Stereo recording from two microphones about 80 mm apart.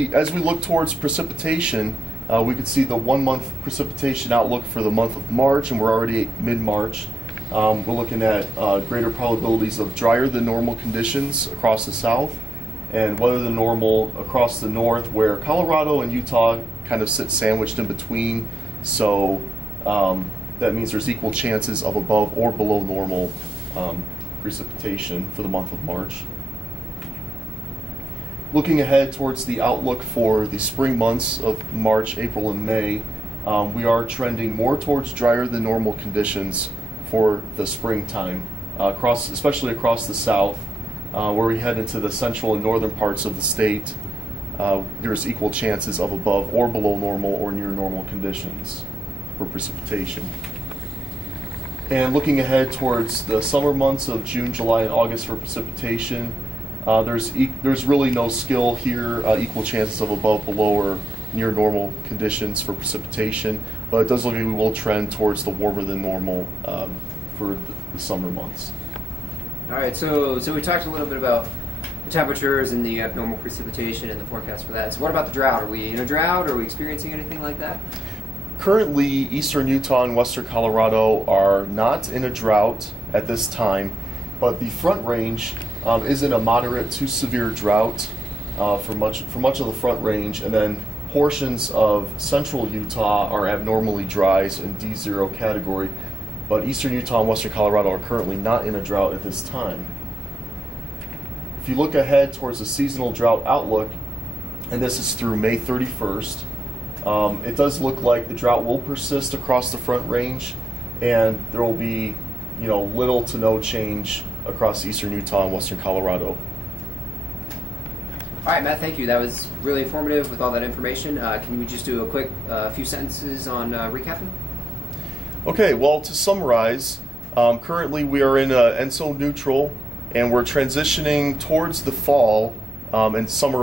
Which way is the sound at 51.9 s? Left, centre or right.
Centre.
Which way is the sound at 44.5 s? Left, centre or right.
Centre.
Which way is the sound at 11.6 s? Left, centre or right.
Centre.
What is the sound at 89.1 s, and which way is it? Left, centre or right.
Speech, centre.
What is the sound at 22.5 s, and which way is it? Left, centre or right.
Speech, centre.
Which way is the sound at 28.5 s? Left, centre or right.
Centre.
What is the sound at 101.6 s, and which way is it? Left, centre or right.
Speech, centre.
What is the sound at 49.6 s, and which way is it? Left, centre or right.
Speech, centre.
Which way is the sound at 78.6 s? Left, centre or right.
Centre.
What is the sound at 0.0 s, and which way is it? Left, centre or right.
Speech, centre.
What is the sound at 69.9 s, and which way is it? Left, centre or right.
Speech, left.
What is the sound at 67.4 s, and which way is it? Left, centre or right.
Speech, centre.